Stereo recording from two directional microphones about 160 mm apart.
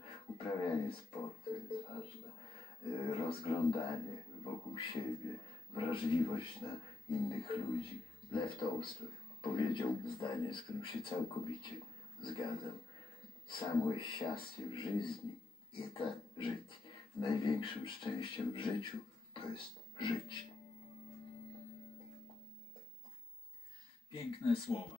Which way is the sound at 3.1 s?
30° left (ahead or behind).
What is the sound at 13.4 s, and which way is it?
Speech, 30° left (ahead or behind).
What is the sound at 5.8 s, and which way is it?
A man's voice, 30° left (ahead or behind).